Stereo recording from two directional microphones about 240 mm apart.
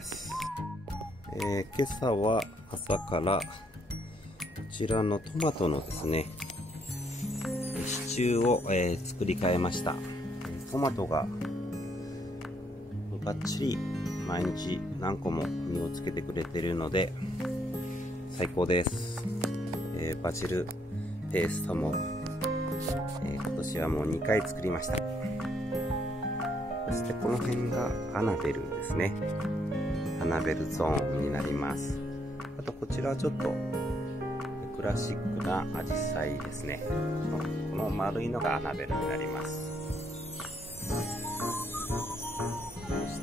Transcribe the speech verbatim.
えー、今朝は朝からこちらのトマトのですねシチューを、えー、作り変えました。トマトがバッチリ毎日何個も実をつけてくれているので最高です。えー、バジルペーストも、えー、今年はもうにかい作りました。そしてこの辺がアナベルですね。アナベルゾーンになります。あとこちらはちょっとクラシックなアジサイですね。この丸いのがアナベルになります。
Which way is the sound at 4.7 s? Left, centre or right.
Left.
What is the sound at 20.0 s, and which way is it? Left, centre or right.
Speech, centre.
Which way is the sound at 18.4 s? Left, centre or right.
Left.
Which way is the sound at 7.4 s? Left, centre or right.
Centre.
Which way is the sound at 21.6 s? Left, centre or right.
Centre.